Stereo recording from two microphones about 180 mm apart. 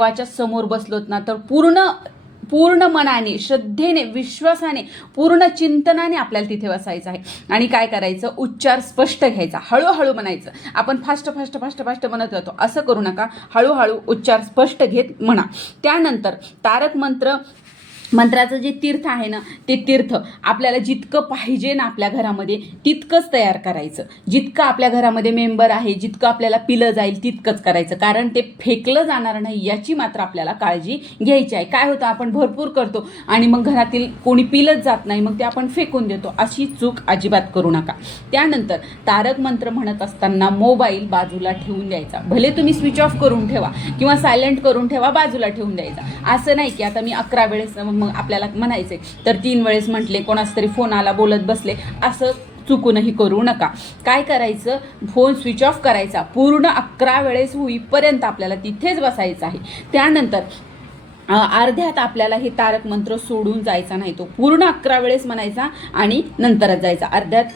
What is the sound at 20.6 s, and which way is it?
A woman's voice, 15° right (ahead or behind).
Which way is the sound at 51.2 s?
20° right (ahead or behind).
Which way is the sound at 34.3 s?
15° right (ahead or behind).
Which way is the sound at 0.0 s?
5° right (ahead or behind).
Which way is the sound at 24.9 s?
15° right (ahead or behind).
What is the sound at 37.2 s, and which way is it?
A woman's voice, 25° right (ahead or behind).